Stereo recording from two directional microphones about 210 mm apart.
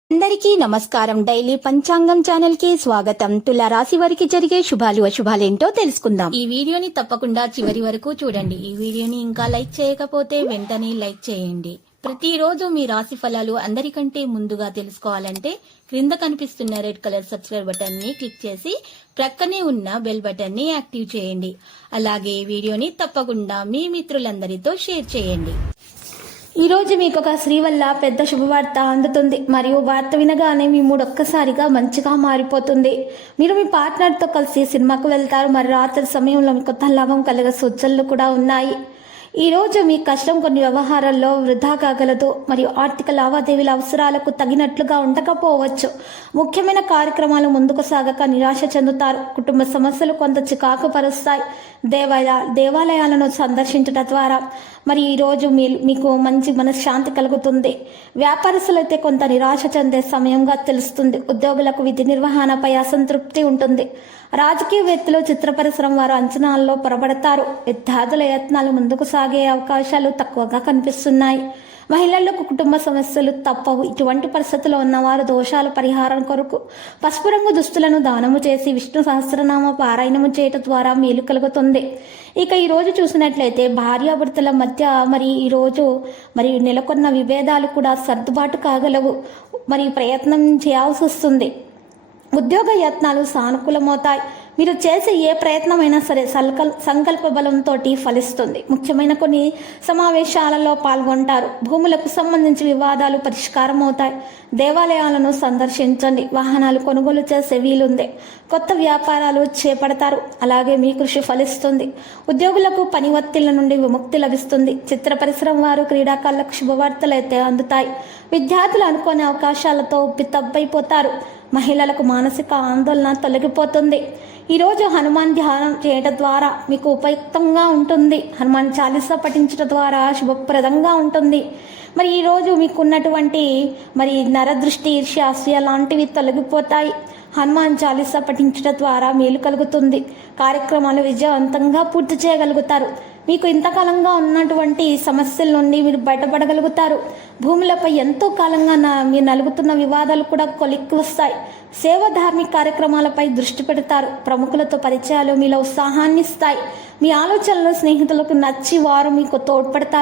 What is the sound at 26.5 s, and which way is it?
A woman's voice, 25° right (ahead or behind).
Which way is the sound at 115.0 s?
40° right (ahead or behind).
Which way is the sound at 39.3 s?
40° right (ahead or behind).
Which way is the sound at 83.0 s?
40° right (ahead or behind).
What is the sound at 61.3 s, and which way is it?
A woman's voice, 40° right (ahead or behind).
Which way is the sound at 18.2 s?
25° right (ahead or behind).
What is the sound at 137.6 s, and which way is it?
A woman's voice, 40° right (ahead or behind).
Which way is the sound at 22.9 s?
25° right (ahead or behind).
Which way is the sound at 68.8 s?
45° right (ahead or behind).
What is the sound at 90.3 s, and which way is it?
A woman's voice, 35° right (ahead or behind).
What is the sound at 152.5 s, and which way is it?
A woman's voice, 40° right (ahead or behind).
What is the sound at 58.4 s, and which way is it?
A woman's voice, 35° right (ahead or behind).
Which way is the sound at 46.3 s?
35° right (ahead or behind).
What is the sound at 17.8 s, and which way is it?
Speech, centre (ahead or behind).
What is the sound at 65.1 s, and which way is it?
A woman's voice, 40° right (ahead or behind).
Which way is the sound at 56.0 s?
40° right (ahead or behind).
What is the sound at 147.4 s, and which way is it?
A woman's voice, 35° right (ahead or behind).